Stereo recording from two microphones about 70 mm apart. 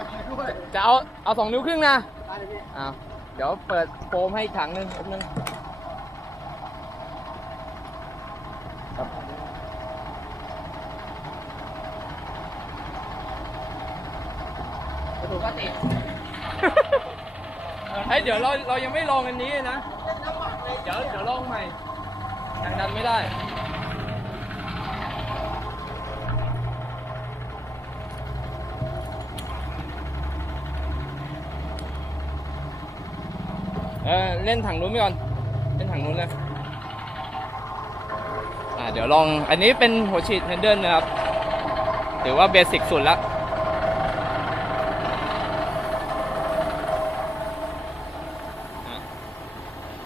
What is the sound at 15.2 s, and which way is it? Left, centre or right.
Vehicle, left.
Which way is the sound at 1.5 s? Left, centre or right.
Centre.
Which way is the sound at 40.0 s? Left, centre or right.
Centre.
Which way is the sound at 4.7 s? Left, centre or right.
Left.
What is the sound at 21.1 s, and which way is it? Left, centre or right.
A man's voice, centre.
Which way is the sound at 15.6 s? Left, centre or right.
Left.